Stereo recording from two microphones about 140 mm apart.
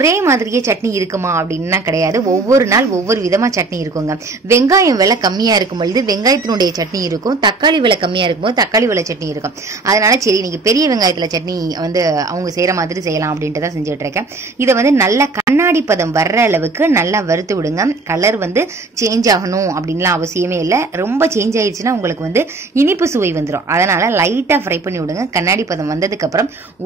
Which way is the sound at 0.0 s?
20° right (ahead or behind).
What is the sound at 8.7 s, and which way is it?
A woman's voice, 20° right (ahead or behind).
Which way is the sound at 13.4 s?
20° right (ahead or behind).